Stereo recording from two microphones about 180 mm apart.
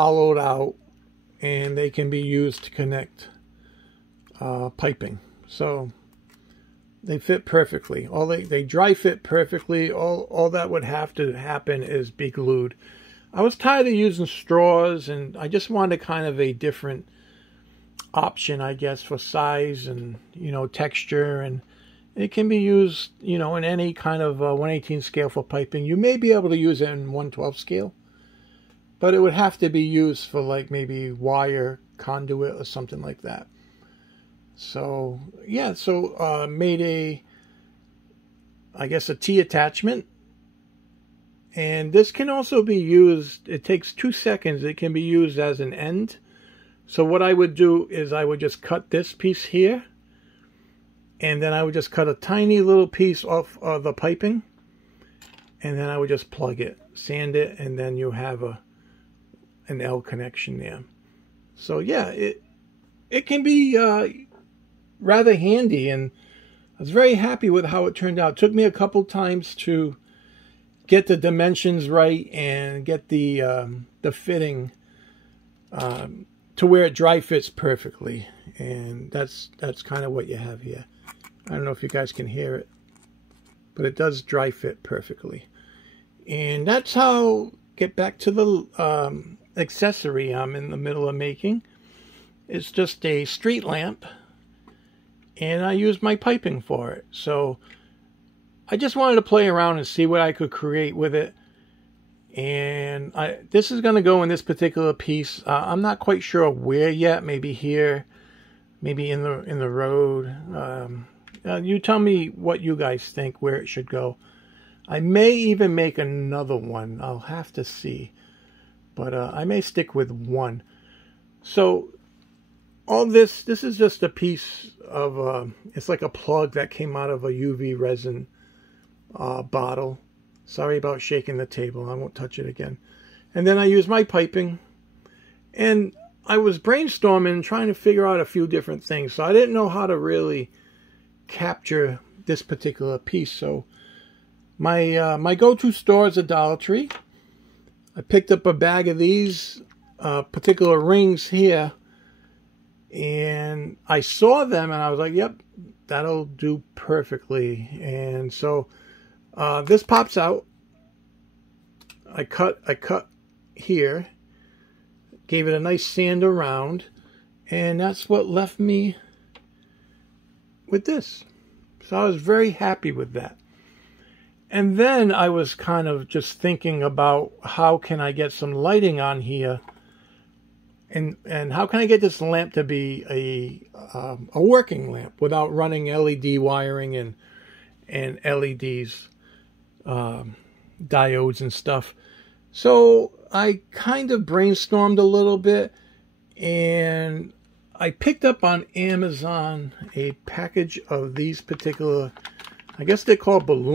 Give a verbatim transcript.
hollowed out, and they can be used to connect uh, piping. So they fit perfectly. All they, they dry fit perfectly. All, all that would have to happen is be glued. I was tired of using straws, and I just wanted kind of a different option, I guess, for size and, you know, texture, and it can be used, you know, in any kind of uh, one eighteenth scale for piping. You may be able to use it in one twelfth scale, but it would have to be used for like maybe wire conduit or something like that. So yeah, so uh, made a, I guess, a T attachment. And this can also be used, it takes two seconds, it can be used as an end. So what I would do is I would just cut this piece here, and then I would just cut a tiny little piece off uh, the piping, and then I would just plug it, sand it, and then you have a an L connection there. So yeah, it it can be uh, rather handy, and I was very happy with how it turned out. It took me a couple times to get the dimensions right and get the um, the fitting um, to where it dry fits perfectly, and that's that's kind of what you have here. I don't know if you guys can hear it, but it does dry fit perfectly. And that's how, get back to the um, accessory I'm in the middle of making. It's just a street lamp, and I use my piping for it. So I just wanted to play around and see what I could create with it. And I, this is going to go in this particular piece. Uh, I'm not quite sure where yet. Maybe here, maybe in the in the road. Um, uh, you tell me what you guys think where it should go. I may even make another one. I'll have to see, but uh, I may stick with one. So all this this is just a piece of uh, it's like a plug that came out of a U V resin uh, bottle. Sorry about shaking the table. I won't touch it again. And then I use my piping. And I was brainstorming, trying to figure out a few different things. So I didn't know how to really capture this particular piece. So my uh, my go-to store is a Dollar Tree. I picked up a bag of these uh, particular rings here. And I saw them and I was like, yep, that'll do perfectly. And so Uh, this pops out. I cut I cut here, gave it a nice sand around, and that's what left me with this. So I was very happy with that. And then I was kind of just thinking about how can I get some lighting on here, and and how can I get this lamp to be a um, a working lamp without running L E D wiring and and L E Ds. Um, diodes and stuff. So I kind of brainstormed a little bit, and I picked up on Amazon a package of these particular, I guess they're called balloons.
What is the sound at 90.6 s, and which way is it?
Speech, centre (ahead or behind).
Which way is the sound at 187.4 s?
5° right (ahead or behind).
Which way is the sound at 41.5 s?
15° right (ahead or behind).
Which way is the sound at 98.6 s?
5° right (ahead or behind).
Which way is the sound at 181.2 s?
15° right (ahead or behind).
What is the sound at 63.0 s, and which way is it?
A man's voice, 35° right (ahead or behind).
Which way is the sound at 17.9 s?
15° right (ahead or behind).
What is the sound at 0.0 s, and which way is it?
Speech, 25° right (ahead or behind).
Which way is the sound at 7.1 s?
25° right (ahead or behind).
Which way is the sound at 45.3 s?
10° right (ahead or behind).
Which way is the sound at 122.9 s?
10° right (ahead or behind).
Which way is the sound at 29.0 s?
25° right (ahead or behind).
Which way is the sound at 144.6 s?
20° right (ahead or behind).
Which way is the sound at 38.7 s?
15° right (ahead or behind).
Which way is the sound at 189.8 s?
40° right (ahead or behind).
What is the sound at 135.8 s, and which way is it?
Speech, 15° right (ahead or behind).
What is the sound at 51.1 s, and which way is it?
Speech, 15° right (ahead or behind).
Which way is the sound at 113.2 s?
10° right (ahead or behind).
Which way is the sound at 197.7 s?
45° right (ahead or behind).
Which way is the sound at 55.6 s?
10° right (ahead or behind).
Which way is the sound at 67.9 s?
45° right (ahead or behind).